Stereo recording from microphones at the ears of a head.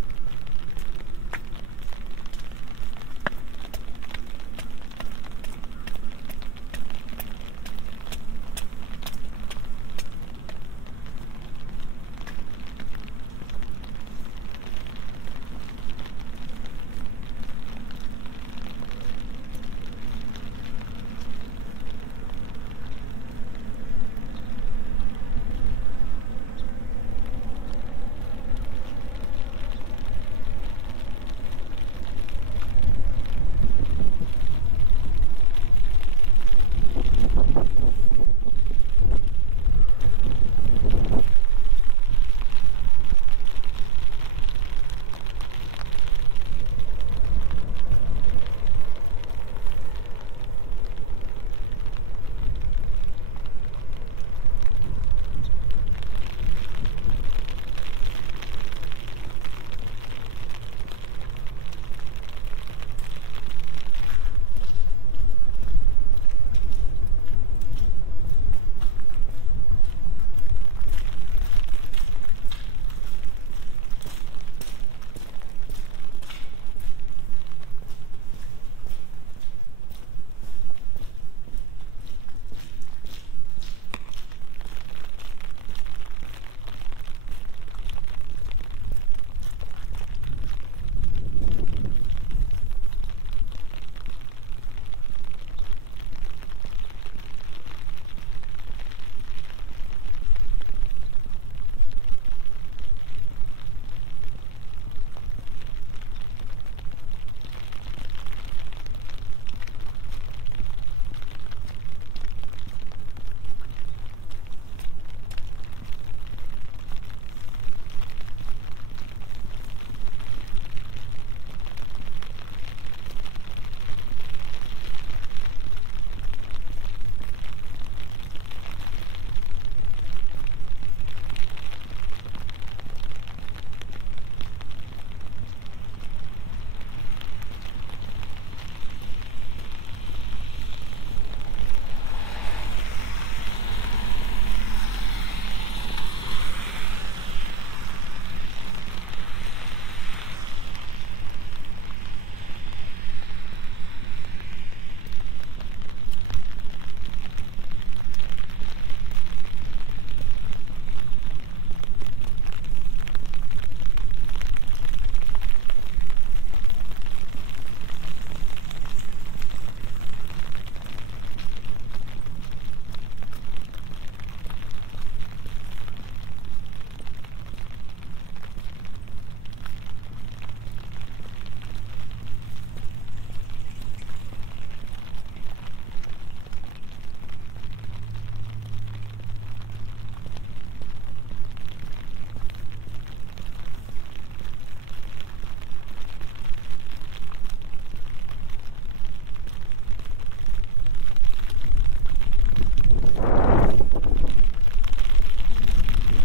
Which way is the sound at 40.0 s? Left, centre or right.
Right.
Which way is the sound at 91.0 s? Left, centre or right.
Left.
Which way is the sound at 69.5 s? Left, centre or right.
Left.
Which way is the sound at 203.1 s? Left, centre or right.
Left.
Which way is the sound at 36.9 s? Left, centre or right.
Right.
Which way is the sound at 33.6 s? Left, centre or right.
Right.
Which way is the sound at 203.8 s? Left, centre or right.
Right.